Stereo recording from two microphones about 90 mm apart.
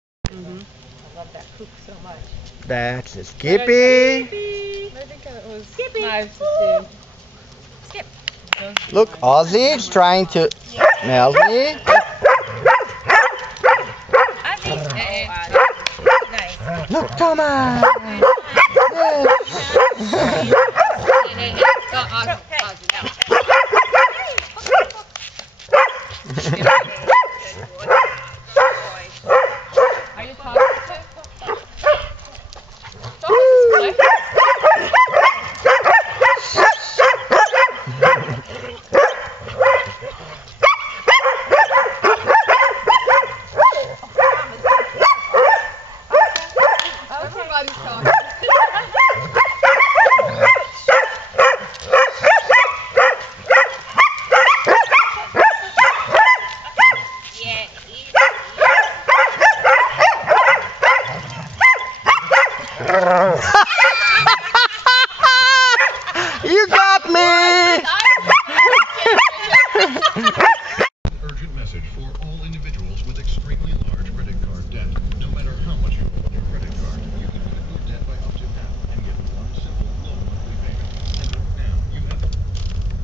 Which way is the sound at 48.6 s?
25° right (ahead or behind).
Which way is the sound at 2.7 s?
15° left (ahead or behind).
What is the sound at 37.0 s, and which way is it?
Bow-wow, centre (ahead or behind).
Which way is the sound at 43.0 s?
35° right (ahead or behind).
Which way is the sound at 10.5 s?
5° left (ahead or behind).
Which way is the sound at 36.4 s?
10° left (ahead or behind).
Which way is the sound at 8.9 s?
5° left (ahead or behind).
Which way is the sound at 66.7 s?
5° left (ahead or behind).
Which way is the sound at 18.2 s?
35° right (ahead or behind).